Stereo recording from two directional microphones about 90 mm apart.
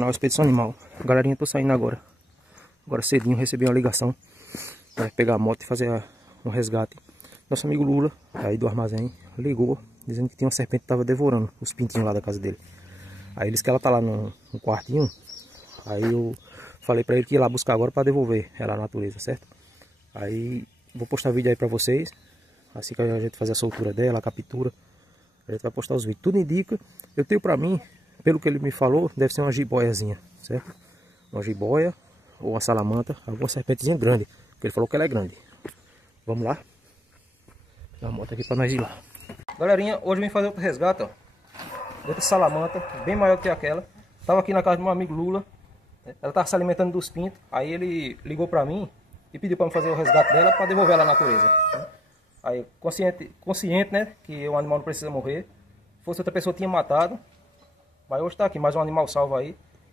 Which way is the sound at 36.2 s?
20° right (ahead or behind).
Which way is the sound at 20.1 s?
35° right (ahead or behind).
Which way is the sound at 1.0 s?
15° right (ahead or behind).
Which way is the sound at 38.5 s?
25° right (ahead or behind).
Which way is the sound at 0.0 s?
30° right (ahead or behind).